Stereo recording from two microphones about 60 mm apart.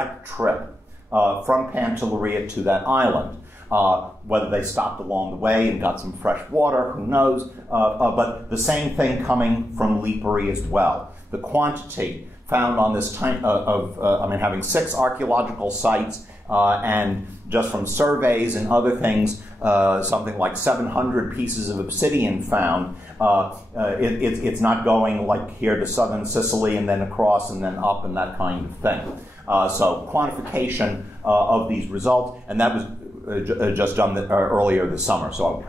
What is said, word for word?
trip uh, from Pantelleria to that island. Uh, whether they stopped along the way and got some fresh water, who knows? Uh, uh, but the same thing coming from Lipari as well. The quantity found on this time uh, of, uh, I mean, having six archaeological sites uh, and just from surveys and other things, uh, something like seven hundred pieces of obsidian found. Uh, uh, it, it, it's not going like here to southern Sicily and then across and then up and that kind of thing. Uh, so quantification uh, of these results, and that was uh, just done the, uh, earlier this summer. So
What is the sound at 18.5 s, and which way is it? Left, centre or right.
Speech, right.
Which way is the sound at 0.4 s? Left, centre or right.
Right.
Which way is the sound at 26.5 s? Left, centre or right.
Right.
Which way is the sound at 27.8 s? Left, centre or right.
Right.